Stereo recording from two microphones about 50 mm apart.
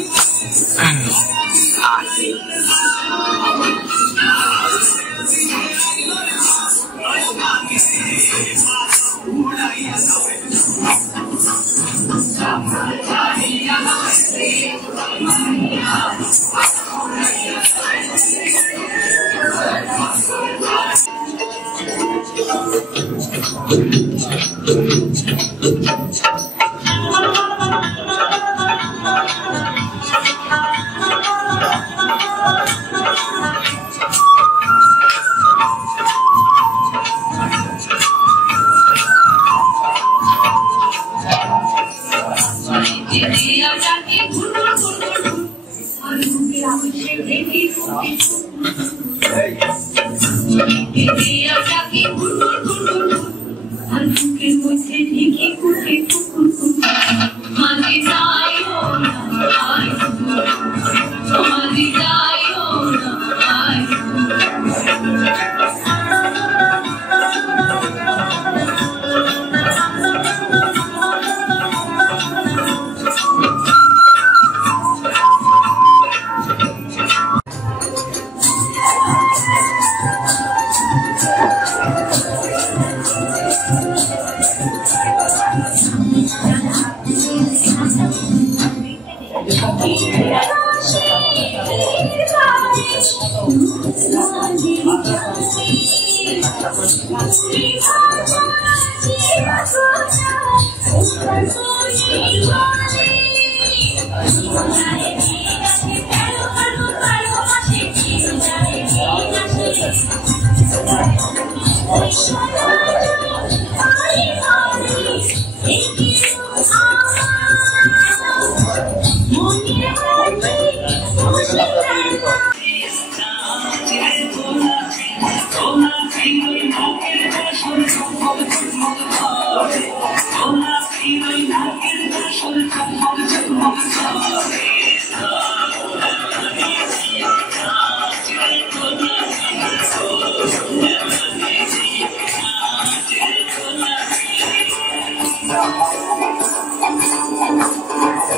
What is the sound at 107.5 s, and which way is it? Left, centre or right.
Music, left.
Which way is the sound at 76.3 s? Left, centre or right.
Centre.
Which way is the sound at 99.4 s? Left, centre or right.
Left.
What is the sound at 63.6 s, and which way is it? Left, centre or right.
Music, centre.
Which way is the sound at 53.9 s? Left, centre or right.
Centre.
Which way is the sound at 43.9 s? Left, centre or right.
Centre.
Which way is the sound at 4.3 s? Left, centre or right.
Centre.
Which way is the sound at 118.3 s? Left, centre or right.
Left.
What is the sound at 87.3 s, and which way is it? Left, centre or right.
Music, left.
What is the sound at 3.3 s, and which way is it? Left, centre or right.
Music, centre.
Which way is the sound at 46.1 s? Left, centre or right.
Centre.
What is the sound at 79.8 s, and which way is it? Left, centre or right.
Music, centre.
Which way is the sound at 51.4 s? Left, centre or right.
Centre.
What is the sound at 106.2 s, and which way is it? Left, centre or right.
Music, left.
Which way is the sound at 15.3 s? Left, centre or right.
Centre.